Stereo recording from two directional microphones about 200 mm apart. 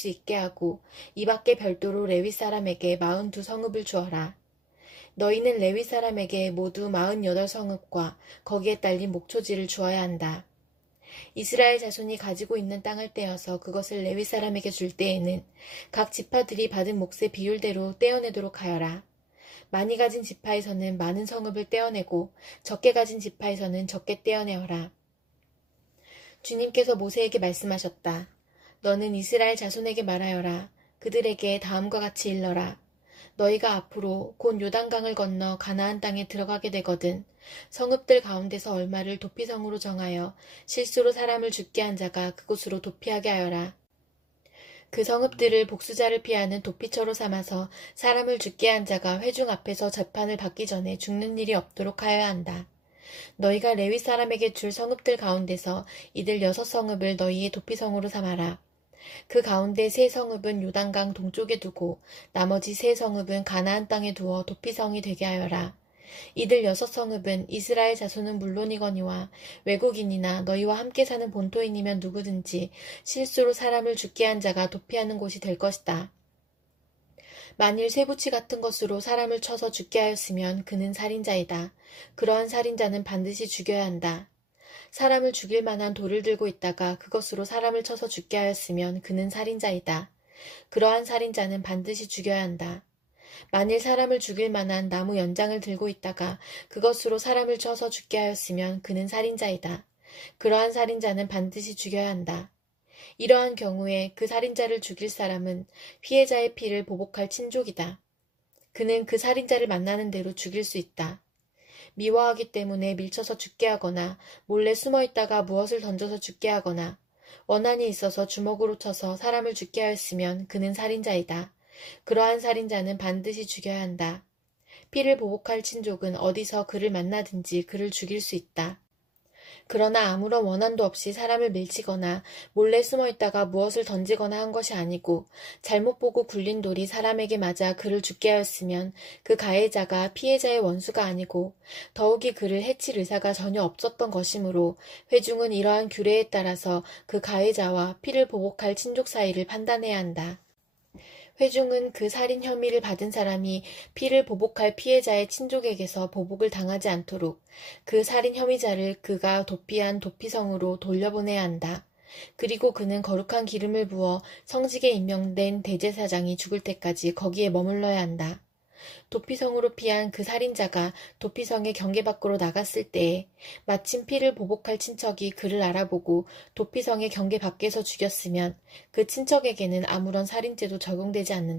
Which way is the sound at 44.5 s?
40° left (ahead or behind).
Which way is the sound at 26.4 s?
40° left (ahead or behind).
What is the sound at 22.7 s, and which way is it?
A woman's voice, 40° left (ahead or behind).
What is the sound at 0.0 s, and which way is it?
A woman's voice, 40° left (ahead or behind).